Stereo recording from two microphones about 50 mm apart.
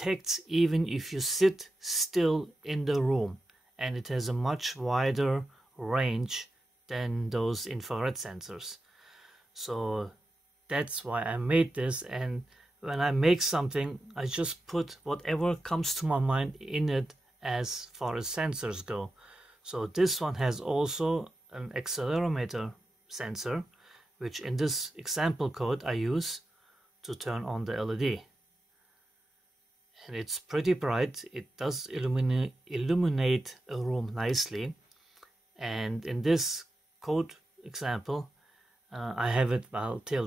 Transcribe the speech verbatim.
detects even if you sit still in the room, and it has a much wider range than those infrared sensors. So that's why I made this, and when I make something, I just put whatever comes to my mind in it as far as sensors go. So this one has also an accelerometer sensor, which in this example code I use to turn on the L E D. And it's pretty bright. It does illuminate, illuminate a room nicely. And in this code example, uh, I have it while tilted.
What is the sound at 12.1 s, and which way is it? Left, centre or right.
Speech, centre.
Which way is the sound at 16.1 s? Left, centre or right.
Right.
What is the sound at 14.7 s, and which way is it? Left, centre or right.
Speech, centre.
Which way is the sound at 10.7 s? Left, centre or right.
Right.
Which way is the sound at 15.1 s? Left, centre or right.
Centre.